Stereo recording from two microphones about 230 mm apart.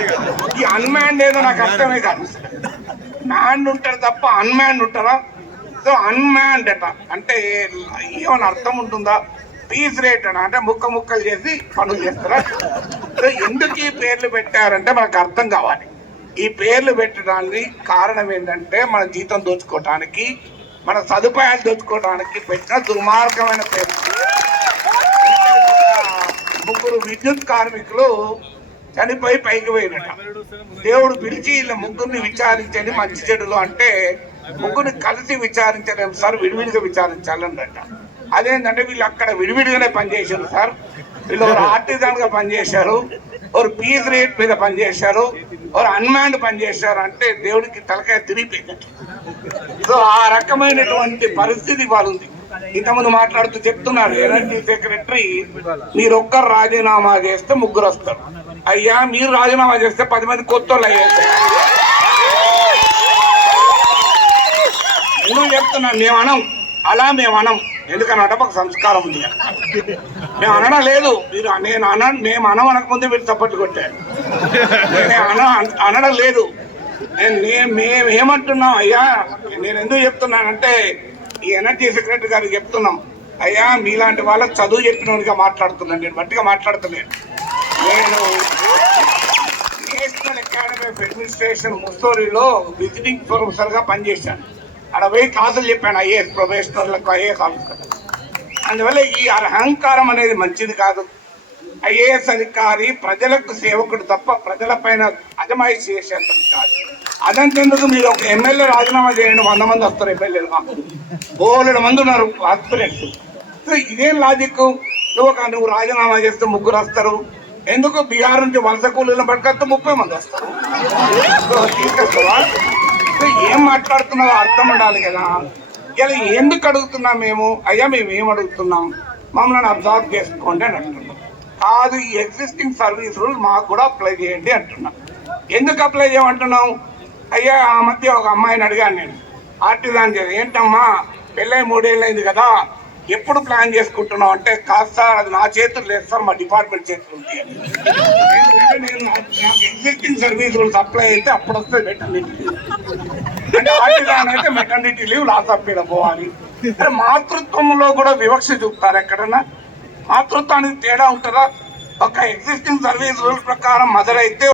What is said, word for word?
ఈ అన్మ్యాన్డ్ ఏదో నాకు అర్థమే కాదు. మ్యాన్డ్ ఉంటారు తప్ప అన్మ్యాన్డ్ ఉంటారా? సో అన్మ్యాన్డ్ అట అంటే ఏమైనా అర్థం ఉంటుందా? పీస్ రేట్ అన అంటే ముక్క ముక్కలు చేసి పనులు చేస్తారా? సో ఎందుకు ఈ పేర్లు పెట్టారంటే మనకు అర్థం కావాలి. ఈ పేర్లు పెట్టడానికి కారణం ఏంటంటే మన జీతం దోచుకోవటానికి, మన సదుపాయాలు దోచుకోవడానికి పెట్టిన దుర్మార్గమైన పేర్లు. ముగ్గురు విద్యుత్ కార్మికులు చనిపోయి పైకి పోయినట. దేవుడు పిలిచి ఇలా ముగ్గురిని విచారించండి మంచి చెడులు అంటే ముగ్గురిని కలిసి విచారించలేము సార్, విడివిడిగా విచారించాలన్నట. అదేంటంటే వీళ్ళు అక్కడ విడివిడిగానే పనిచేశారు సార్. వీళ్ళు ఒక ఆర్టిజన్ గా పనిచేశారు, ఒక పీస్ రేట్ మీద పనిచేశారు, ఒక అన్మ్యాన్డ్ పనిచేశారు అంటే దేవుడికి తలకాయ తిరిగిపోయిందట. సో ఆ రకమైనటువంటి పరిస్థితి వాళ్ళుంది. ఇంతకుముందు మాట్లాడుతూ చెప్తున్నారు ఎనర్జీ సెక్రటరీ, మీరు ఒక్కరు రాజీనామా చేస్తే ముగ్గురు వస్తారు. అయ్యా మీరు రాజీనామా చేస్తే పది మంది కొత్త వాళ్ళు అయ్యారు. ఎందుకు చెప్తున్నాను? మేము అనం అలా మేము అనం ఎందుకనంటే మాకు సంస్కారం ఉంది. మేము అనడం లేదు. మీరు నేను అన మేము అనం అనకముందే మీరు చప్పట్లు కొట్టారు. నేను అన అనడం లేదు. నేను మేము ఏమంటున్నాం అయ్యా, నేను ఎందుకు చెప్తున్నానంటే ఈ ఎనర్జీ సెక్రటరీ గారికి చెప్తున్నాం, అయ్యా మీలాంటి వాళ్ళకి చదువు చెప్పినోడిగా మాట్లాడుతున్నాను, నేను బట్టిగా మాట్లాడుతున్నాను. నేను national academy of administration ముస్తోరిలో visiting ప్రొఫెసర్గా పనిచేశాను. అక్కడ పోయి క్లాసులు చెప్పాను ఐఏఎస్ ప్రొఫెషనర్లకు, ఐఏఎస్ ఆఫీసర్లకు. అందువల్ల ఈ అహంకారం అనేది మంచిది కాదు. ఐఏఎస్ అధికారి ప్రజలకు సేవకుడు తప్ప ప్రజల పైన అజమాయిషి చేసేంత కాదు. అదంతెందుకు మీరు ఒక ఎమ్మెల్యే రాజీనామా చేయండి, వంద మంది వస్తారు ఎమ్మెల్యేలు. మాకు బోలెడు మంది ఉన్నారు ఆస్పిరెంట్స్. సో ఇదేం లాజిక్? నువ్వు ఒక నువ్వు రాజీనామా చేస్తే ముగ్గురు వస్తారు. ఎందుకు? బీహార్ నుంచి వలస కూలీలను పట్టుకొస్తే ముప్పై మంది వస్తారు. తీసుకొస్తావా? ఏం మాట్లాడుతున్నావో అర్థం ఉండాలి కదా. ఇలా ఎందుకు అడుగుతున్నాం మేము? అయ్యా మేము ఏం అడుగుతున్నాం, మమ్మల్ని అబ్జర్వ్ చేసుకోండి అని అంటున్నాం. కాదు, ఈ ఎగ్జిస్టింగ్ సర్వీస్ రూల్ మాకు కూడా అప్లై చేయండి అంటున్నాం. ఎందుకు అప్లై చేయమంటున్నాం? అయ్యా ఆ మధ్య ఒక అమ్మాయిని అడిగాను నేను, ఆర్టిజాన్ చేసి, ఏంటమ్మా పెళ్ళై మూడేళ్ళు అయింది కదా, ఎప్పుడు ప్లాన్ చేసుకుంటున్నావు అంటే, కాదు సార్ అది నా చేతులు లేదు సార్, మా డిపార్ట్మెంట్ చేతులు ఉంది. ఎందుకంటే నేను నాకు ఎగ్జిస్టింగ్ సర్వీస్ రూల్స్ అప్లై అయితే అప్పుడు వస్తే మెటర్నిటీ లీవ్, అంటే ఆర్టిజాన్ అయితే మెటర్నిటీ లీవ్ లాస్ ఆఫ్ మీద పోవాలి. అంటే మాతృత్వంలో కూడా వివక్ష చూపుతారు ఎక్కడన్నా? మాతృత్వానికి తేడా ఉంటుందా? ఒక ఎగ్జిస్టింగ్ సర్వీస్ రూల్స్ ప్రకారం మదర్ అయితే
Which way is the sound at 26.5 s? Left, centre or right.
Centre.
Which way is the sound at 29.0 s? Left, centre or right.
Centre.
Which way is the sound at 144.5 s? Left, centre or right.
Centre.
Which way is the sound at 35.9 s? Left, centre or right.
Centre.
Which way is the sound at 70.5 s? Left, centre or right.
Centre.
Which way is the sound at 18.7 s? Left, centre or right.
Centre.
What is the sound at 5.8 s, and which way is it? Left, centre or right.
A man's voice, centre.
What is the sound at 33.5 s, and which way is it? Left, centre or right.
A man's voice, centre.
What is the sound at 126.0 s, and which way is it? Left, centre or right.
A man's voice, centre.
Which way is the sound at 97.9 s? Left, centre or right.
Left.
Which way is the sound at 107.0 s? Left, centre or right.
Right.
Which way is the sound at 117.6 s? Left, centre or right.
Centre.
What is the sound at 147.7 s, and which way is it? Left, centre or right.
Speech, right.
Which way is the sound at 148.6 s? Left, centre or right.
Right.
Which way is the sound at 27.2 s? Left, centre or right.
Centre.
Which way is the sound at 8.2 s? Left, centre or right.
Centre.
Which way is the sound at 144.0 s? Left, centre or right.
Centre.